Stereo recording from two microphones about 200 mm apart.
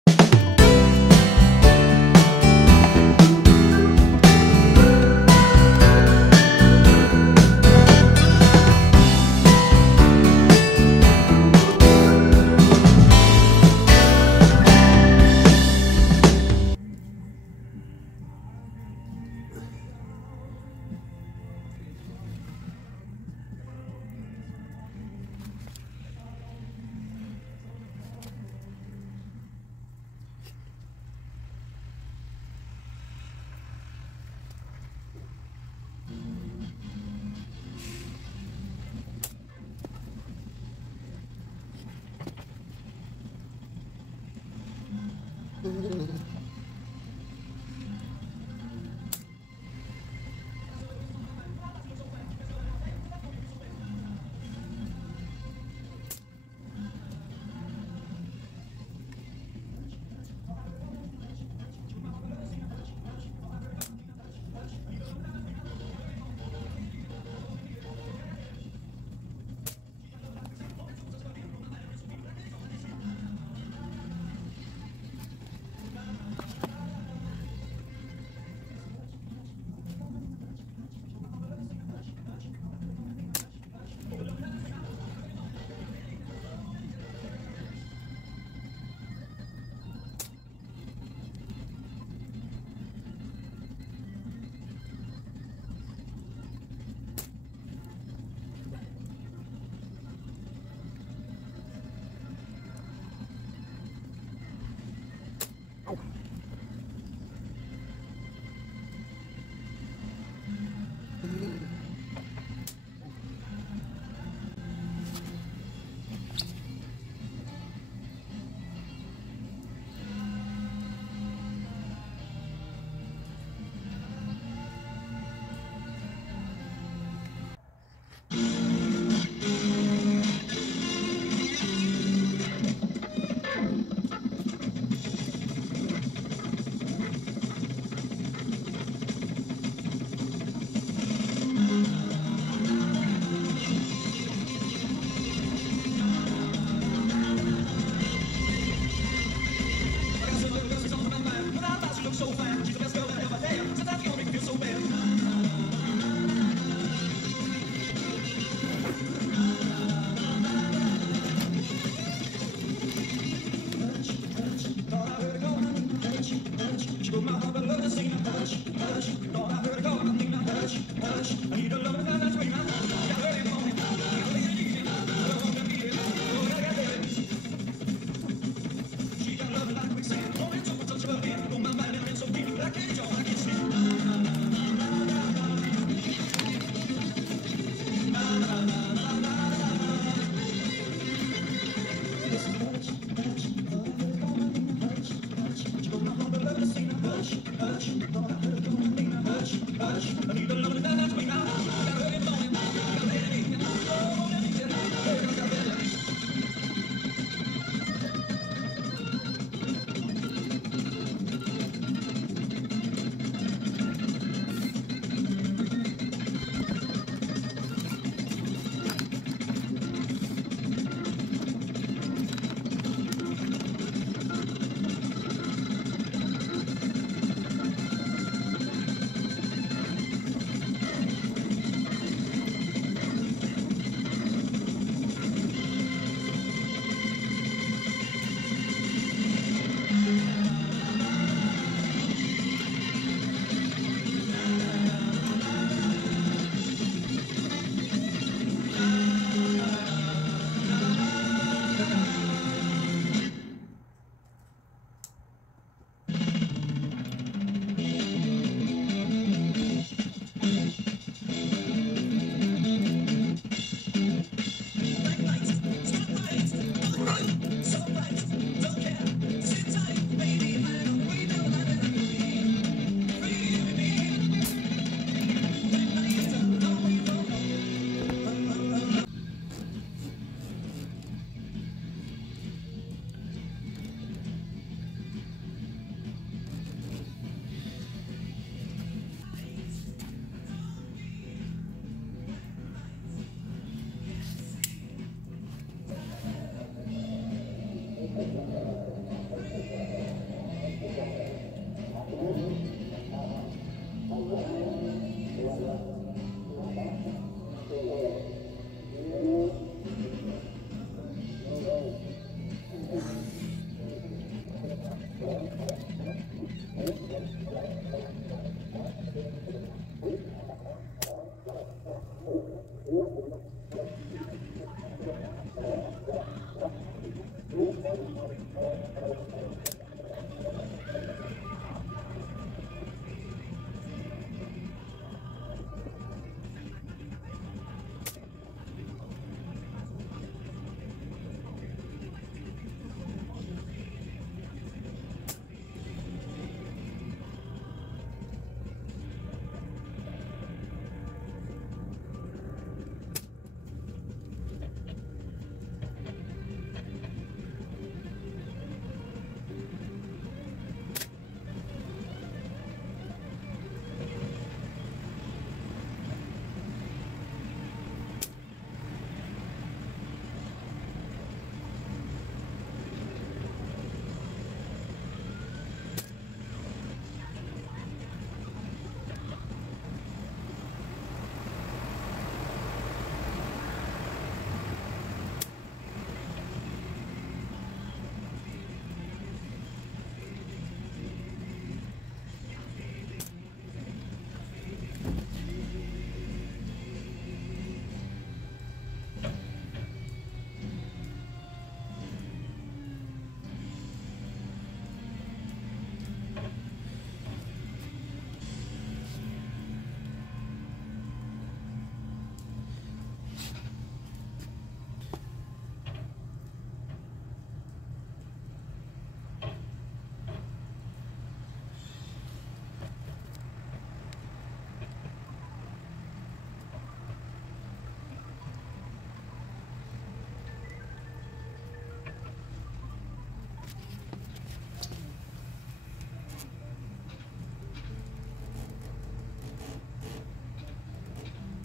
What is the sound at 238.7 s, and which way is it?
Music, 35° left (ahead or behind).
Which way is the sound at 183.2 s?
35° left (ahead or behind).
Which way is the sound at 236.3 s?
35° left (ahead or behind).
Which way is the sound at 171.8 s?
35° left (ahead or behind).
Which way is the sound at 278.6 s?
35° left (ahead or behind).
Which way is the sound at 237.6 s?
35° left (ahead or behind).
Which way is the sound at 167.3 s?
35° left (ahead or behind).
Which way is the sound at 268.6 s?
35° left (ahead or behind).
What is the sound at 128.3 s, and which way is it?
Music, 35° left (ahead or behind).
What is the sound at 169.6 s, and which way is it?
Music, 35° left (ahead or behind).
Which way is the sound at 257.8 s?
35° left (ahead or behind).